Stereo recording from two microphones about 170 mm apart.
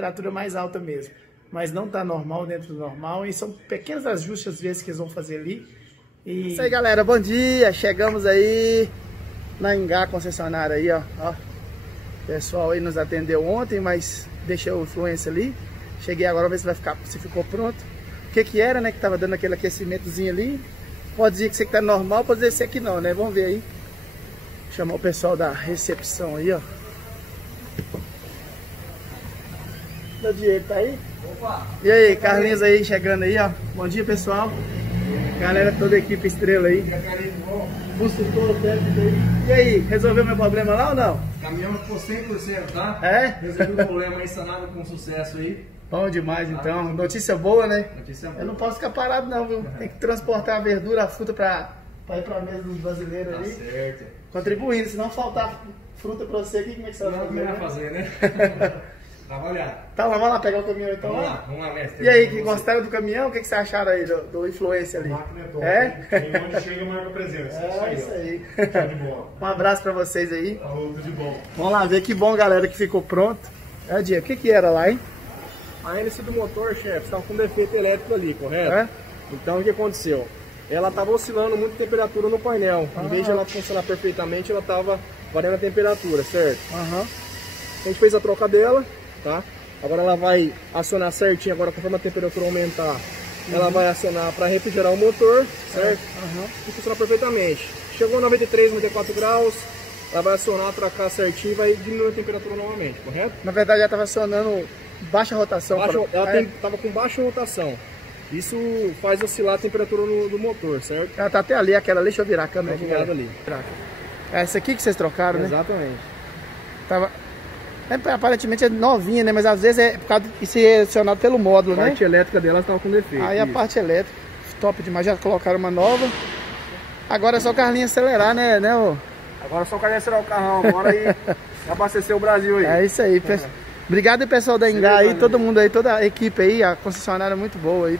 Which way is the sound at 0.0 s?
5° right (ahead or behind).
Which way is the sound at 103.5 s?
5° left (ahead or behind).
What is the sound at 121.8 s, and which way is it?
Speech, 90° right.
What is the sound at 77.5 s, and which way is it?
Speech, 35° right (ahead or behind).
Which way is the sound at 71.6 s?
Centre (ahead or behind).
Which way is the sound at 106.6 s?
35° right (ahead or behind).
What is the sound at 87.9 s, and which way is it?
Speech, 20° right (ahead or behind).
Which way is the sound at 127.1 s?
Centre (ahead or behind).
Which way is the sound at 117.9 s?
10° right (ahead or behind).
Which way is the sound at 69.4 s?
15° right (ahead or behind).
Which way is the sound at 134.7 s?
20° right (ahead or behind).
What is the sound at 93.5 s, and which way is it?
A man's voice, 25° right (ahead or behind).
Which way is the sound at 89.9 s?
15° right (ahead or behind).